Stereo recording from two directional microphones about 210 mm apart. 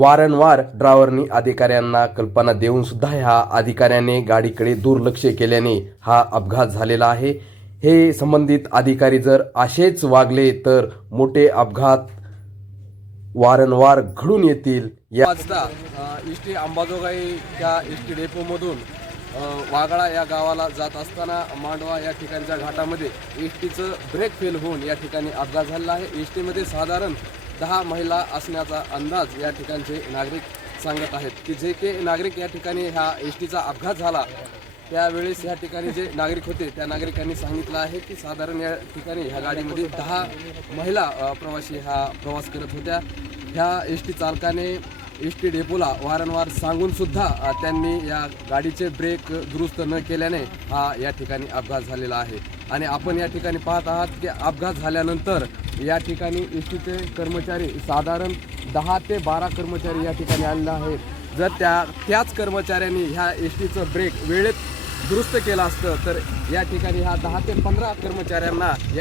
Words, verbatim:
वारंवार ड्रायव्हरनी अधिकाऱ्यांना कल्पना देऊन सुद्धा ह्या अधिकाऱ्याने गाडीकडे दुर्लक्ष केल्याने हा अपघात झालेला आहे। हे संबंधित अधिकारी जर असेच वागले तर मोठे अपघात वारंवार घडून येतील। या वाजता एस टी अंबाजोगाई या एस टी डेपोमधून वागळा या गावाला जात असताना मांडवा या ठिकाणच्या घाटामध्ये एस टीचं ब्रेक फेल होऊन या ठिकाणी अपघात झाला आहे। एस टीमध्ये साधारण दहा महिला असण्याचा अंदाज या ठिकाणचे नागरिक सांगत आहेत की जे के नागरिक या ठिकाणी ह्या एस टीचा अपघात झाला त्यावेळेस या ठिकाणी जे नागरिक होते त्या नागरिकांनी सांगितलं आहे की साधारण या ठिकाणी ह्या गाडीमध्ये दहा महिला प्रवासी हा प्रवास करत होत्या। ह्या एस टी चालकाने एस टी डेपोला वारंवार सांगून सुद्धा त्यांनी या गाडीचे ब्रेक दुरुस्त न केल्याने हा या ठिकाणी अपघात झालेला आहे। आणि आपण या ठिकाणी पाहत आहात की अपघात झाल्यानंतर या ठिकाणी एस टीचे कर्मचारी साधारण दहा ते बारा कर्मचारी या ठिकाणी आलेले आहेत। जर त्या त्याच कर्मचाऱ्यांनी ह्या एस टीचं ब्रेक वेळेत दुरुस्त केलं असतं तर या ठिकाणी ह्या दहा ते पंधरा कर्मचाऱ्यांना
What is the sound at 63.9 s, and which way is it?
Speech, 15° left (ahead or behind).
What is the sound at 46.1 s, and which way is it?
Speech, 30° left (ahead or behind).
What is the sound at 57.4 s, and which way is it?
Speech, 5° left (ahead or behind).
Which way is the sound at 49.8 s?
30° left (ahead or behind).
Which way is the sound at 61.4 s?
5° left (ahead or behind).